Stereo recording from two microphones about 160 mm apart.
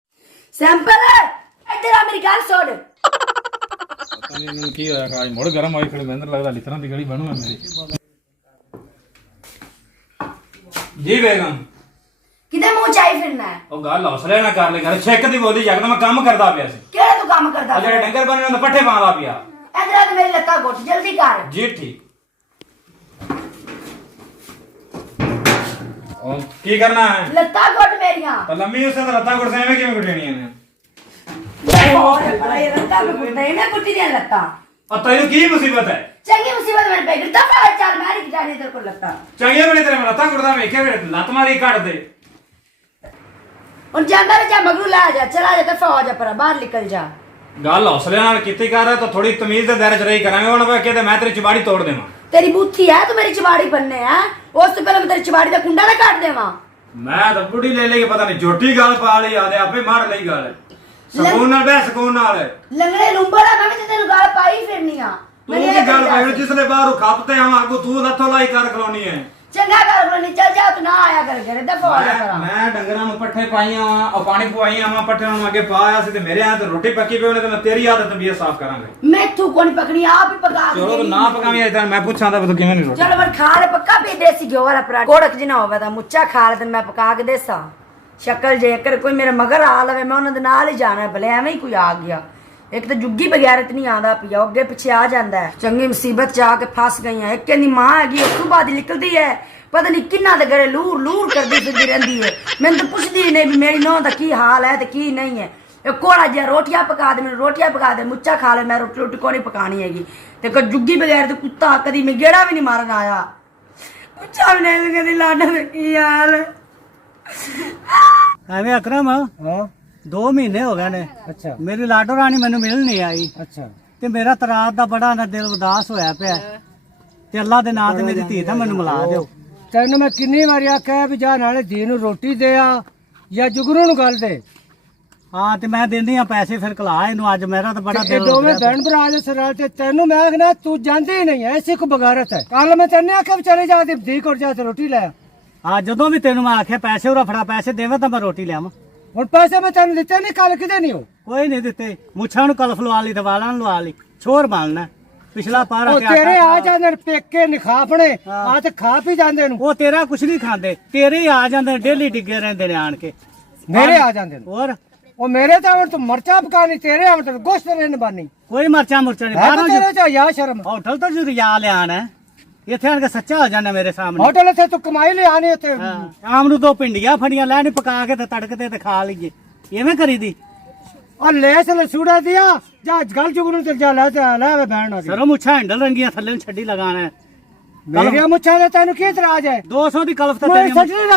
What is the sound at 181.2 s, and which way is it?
A man's voice, 60° left (ahead or behind).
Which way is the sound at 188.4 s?
55° left (ahead or behind).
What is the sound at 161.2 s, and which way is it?
Speech, 10° left (ahead or behind).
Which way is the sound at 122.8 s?
15° right (ahead or behind).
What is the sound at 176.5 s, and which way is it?
Speech, 10° left (ahead or behind).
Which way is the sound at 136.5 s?
15° left (ahead or behind).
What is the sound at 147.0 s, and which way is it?
Speech, centre (ahead or behind).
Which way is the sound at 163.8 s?
55° left (ahead or behind).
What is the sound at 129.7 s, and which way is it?
A man's voice, 70° left (ahead or behind).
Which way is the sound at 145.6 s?
10° left (ahead or behind).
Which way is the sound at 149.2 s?
65° left (ahead or behind).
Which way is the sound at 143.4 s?
60° left (ahead or behind).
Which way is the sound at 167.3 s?
60° left (ahead or behind).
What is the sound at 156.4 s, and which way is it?
Speech, 60° left (ahead or behind).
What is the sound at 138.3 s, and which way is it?
A man's voice, 65° left (ahead or behind).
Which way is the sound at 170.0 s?
55° left (ahead or behind).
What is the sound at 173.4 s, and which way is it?
Speech, 10° left (ahead or behind).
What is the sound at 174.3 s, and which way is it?
A man's voice, 55° left (ahead or behind).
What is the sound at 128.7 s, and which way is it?
A man's voice, 10° left (ahead or behind).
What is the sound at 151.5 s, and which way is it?
Speech, 20° left (ahead or behind).